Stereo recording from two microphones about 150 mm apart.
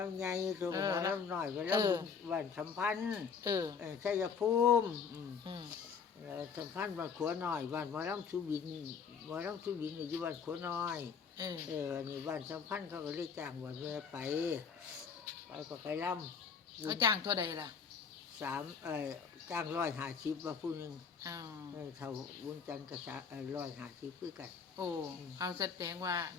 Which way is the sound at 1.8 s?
25° right (ahead or behind).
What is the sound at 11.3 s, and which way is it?
Speech, 25° right (ahead or behind).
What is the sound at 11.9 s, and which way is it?
Speech, 10° right (ahead or behind).